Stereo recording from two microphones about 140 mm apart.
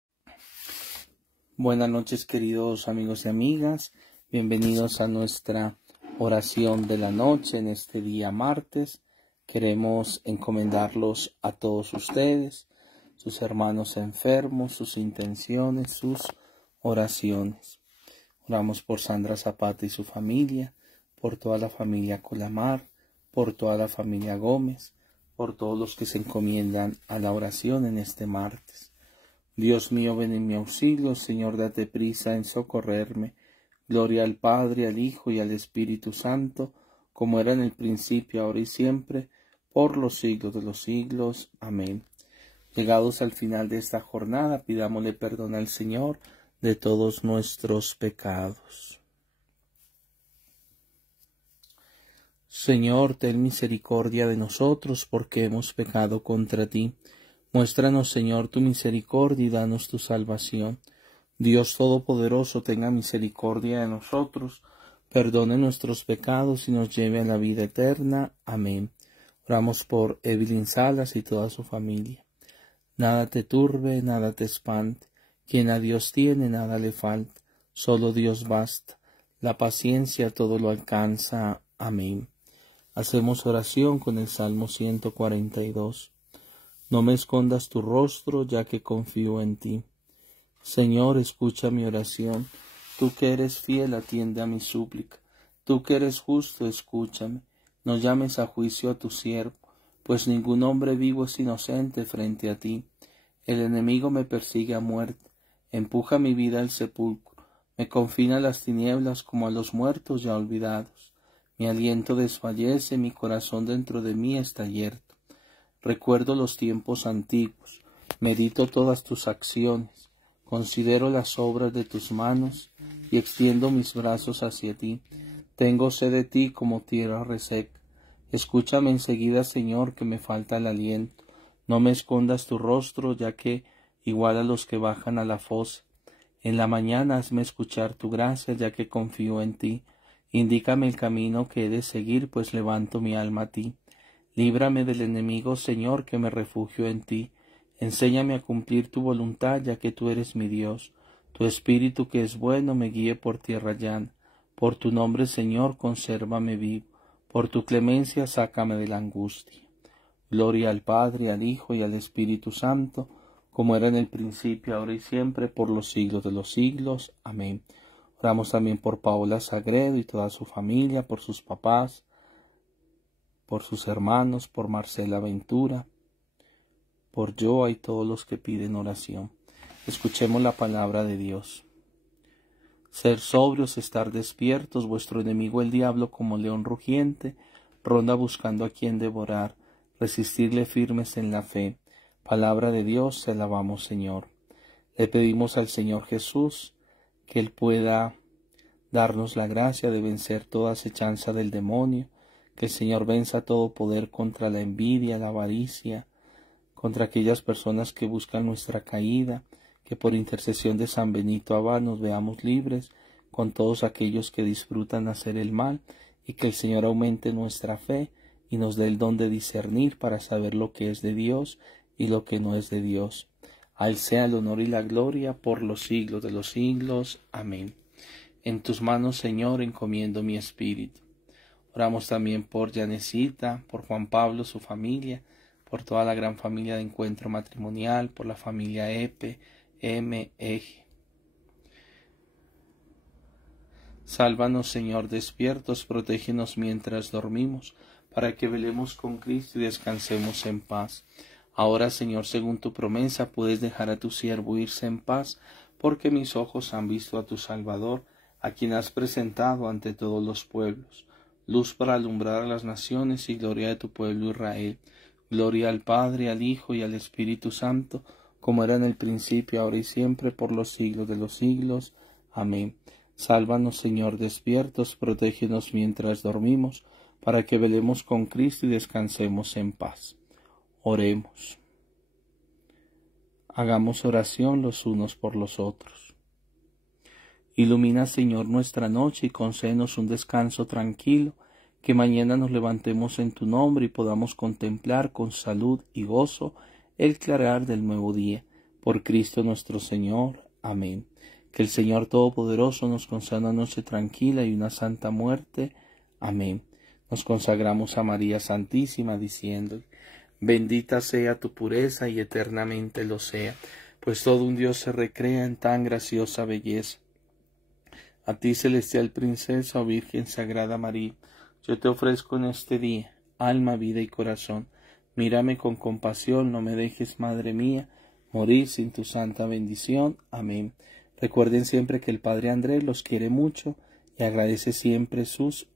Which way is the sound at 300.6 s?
30° right (ahead or behind).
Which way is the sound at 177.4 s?
40° right (ahead or behind).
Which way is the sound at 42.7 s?
25° right (ahead or behind).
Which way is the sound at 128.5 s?
35° right (ahead or behind).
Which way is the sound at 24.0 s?
30° right (ahead or behind).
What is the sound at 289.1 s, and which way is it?
A man's voice, 75° right (ahead or behind).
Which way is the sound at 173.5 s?
25° right (ahead or behind).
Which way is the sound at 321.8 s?
45° left (ahead or behind).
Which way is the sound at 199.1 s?
30° right (ahead or behind).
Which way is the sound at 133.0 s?
40° right (ahead or behind).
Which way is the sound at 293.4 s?
45° right (ahead or behind).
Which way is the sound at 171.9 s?
40° right (ahead or behind).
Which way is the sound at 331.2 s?
30° right (ahead or behind).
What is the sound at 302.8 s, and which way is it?
Speech, 40° right (ahead or behind).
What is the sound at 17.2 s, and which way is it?
Speech, 45° right (ahead or behind).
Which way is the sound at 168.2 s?
25° right (ahead or behind).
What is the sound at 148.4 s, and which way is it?
A man's voice, 35° right (ahead or behind).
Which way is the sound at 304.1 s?
65° right (ahead or behind).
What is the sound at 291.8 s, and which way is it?
A man's voice, 65° right (ahead or behind).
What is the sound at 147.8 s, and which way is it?
A man's voice, 45° right (ahead or behind).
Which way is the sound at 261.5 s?
10° left (ahead or behind).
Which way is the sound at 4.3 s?
30° right (ahead or behind).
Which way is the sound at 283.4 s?
40° right (ahead or behind).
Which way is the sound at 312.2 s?
10° left (ahead or behind).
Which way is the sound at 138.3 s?
55° right (ahead or behind).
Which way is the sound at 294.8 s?
70° right (ahead or behind).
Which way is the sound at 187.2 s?
55° right (ahead or behind).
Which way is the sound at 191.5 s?
25° right (ahead or behind).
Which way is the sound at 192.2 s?
30° right (ahead or behind).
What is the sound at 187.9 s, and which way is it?
Speech, 30° right (ahead or behind).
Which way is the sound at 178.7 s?
45° right (ahead or behind).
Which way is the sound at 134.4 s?
45° right (ahead or behind).